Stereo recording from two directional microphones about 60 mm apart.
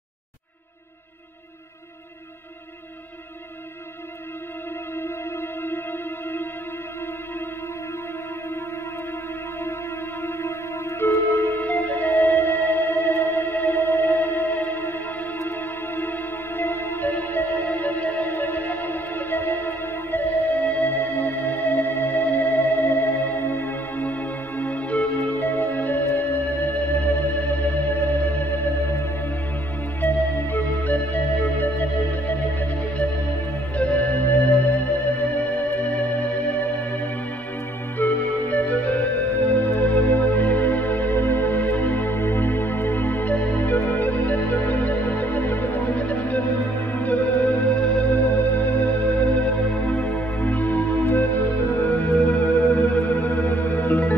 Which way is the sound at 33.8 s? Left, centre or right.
Left.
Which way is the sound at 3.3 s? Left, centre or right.
Left.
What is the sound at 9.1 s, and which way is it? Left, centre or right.
Music, left.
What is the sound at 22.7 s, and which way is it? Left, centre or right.
Music, left.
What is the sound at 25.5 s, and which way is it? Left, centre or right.
Music, left.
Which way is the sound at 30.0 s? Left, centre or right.
Left.